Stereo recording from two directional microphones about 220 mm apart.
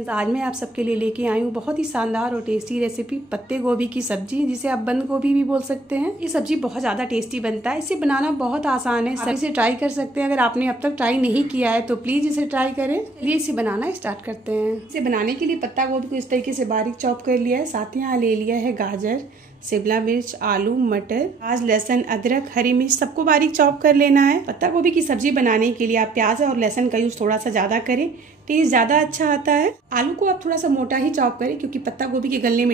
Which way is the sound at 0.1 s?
5° right (ahead or behind).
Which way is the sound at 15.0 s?
40° right (ahead or behind).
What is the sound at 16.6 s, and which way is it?
A woman's voice, 35° right (ahead or behind).